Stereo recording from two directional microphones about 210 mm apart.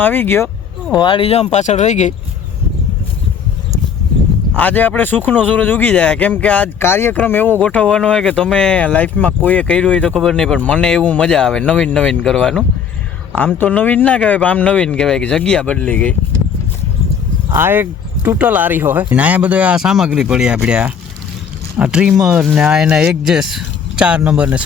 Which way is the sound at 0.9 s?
25° left (ahead or behind).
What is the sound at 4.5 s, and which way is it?
Speech, 10° left (ahead or behind).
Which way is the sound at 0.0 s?
10° left (ahead or behind).